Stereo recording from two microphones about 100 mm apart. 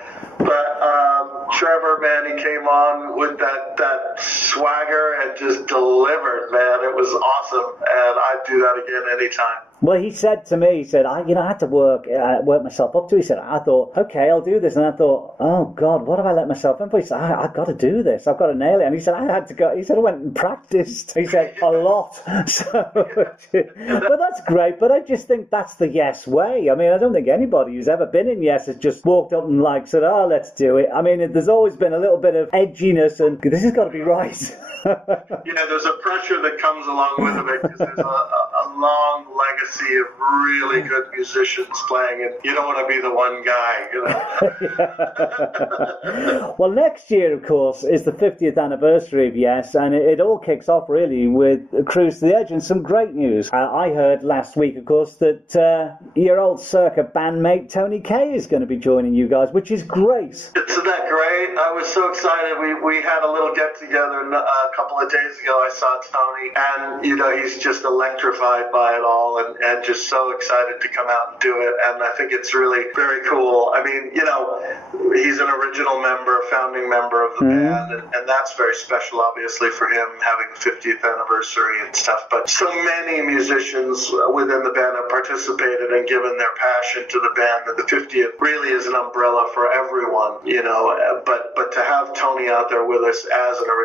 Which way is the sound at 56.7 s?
50° left (ahead or behind).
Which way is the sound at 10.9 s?
85° left.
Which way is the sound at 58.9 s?
55° left (ahead or behind).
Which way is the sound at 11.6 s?
10° left (ahead or behind).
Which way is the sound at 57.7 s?
90° left.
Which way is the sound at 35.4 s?
15° right (ahead or behind).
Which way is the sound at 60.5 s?
15° right (ahead or behind).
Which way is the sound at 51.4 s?
90° left.